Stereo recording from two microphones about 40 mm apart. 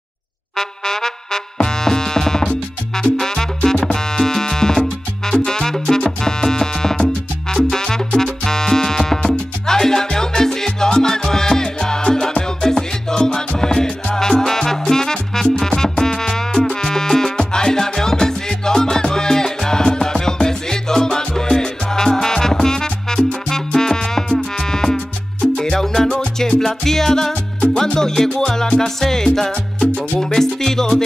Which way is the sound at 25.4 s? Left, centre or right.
Centre.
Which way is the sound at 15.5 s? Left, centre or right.
Centre.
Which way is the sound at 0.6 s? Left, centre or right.
Centre.